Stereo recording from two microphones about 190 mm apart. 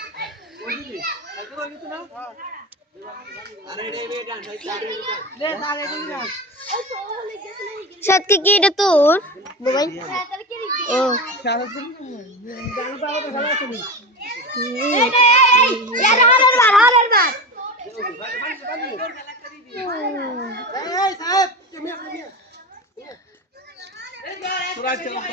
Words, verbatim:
সাথে কি এটা তোর মোবাইল ও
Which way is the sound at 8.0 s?
15° left (ahead or behind).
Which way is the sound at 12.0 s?
50° left (ahead or behind).